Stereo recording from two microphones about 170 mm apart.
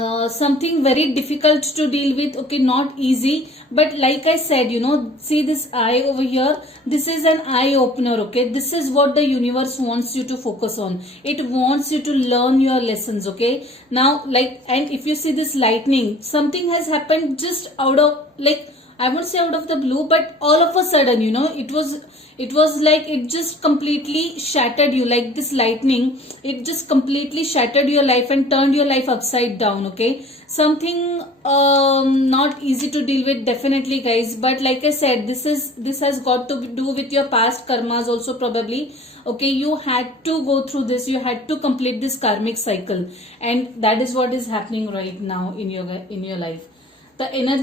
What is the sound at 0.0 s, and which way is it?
A woman's voice, 40° left (ahead or behind).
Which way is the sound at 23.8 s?
35° left (ahead or behind).